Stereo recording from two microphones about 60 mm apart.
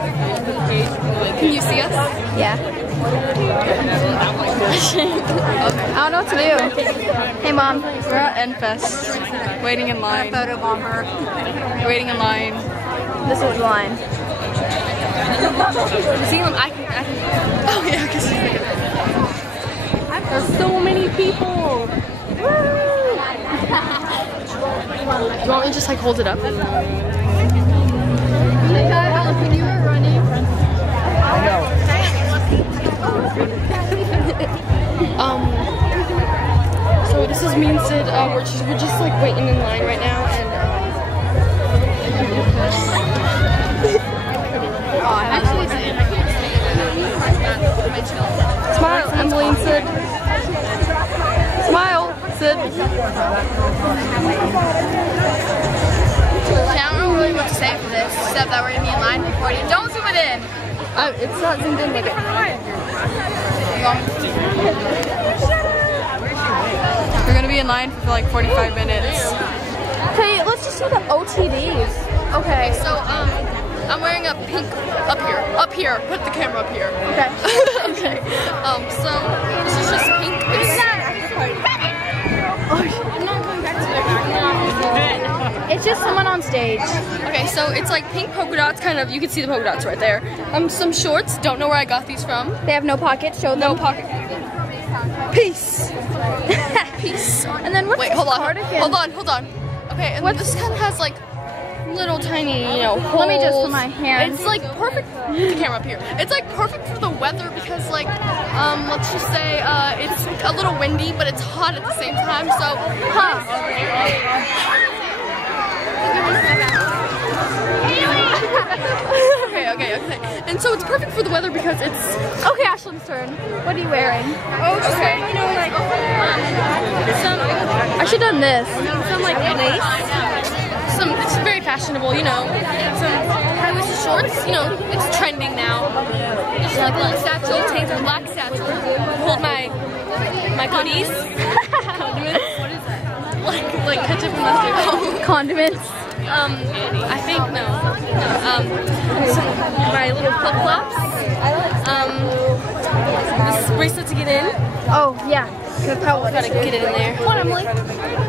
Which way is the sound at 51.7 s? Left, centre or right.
Centre.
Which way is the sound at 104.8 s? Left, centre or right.
Left.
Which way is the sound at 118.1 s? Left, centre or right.
Centre.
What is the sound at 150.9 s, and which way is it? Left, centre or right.
Chatter, right.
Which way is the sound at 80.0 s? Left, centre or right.
Left.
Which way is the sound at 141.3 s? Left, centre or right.
Right.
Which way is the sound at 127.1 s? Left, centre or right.
Centre.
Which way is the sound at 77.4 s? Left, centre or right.
Centre.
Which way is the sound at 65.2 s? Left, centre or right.
Left.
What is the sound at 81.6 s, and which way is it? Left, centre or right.
Music, left.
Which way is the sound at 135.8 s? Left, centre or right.
Left.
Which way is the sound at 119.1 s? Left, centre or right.
Right.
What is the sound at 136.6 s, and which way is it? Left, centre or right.
Chatter, centre.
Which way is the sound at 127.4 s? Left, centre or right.
Centre.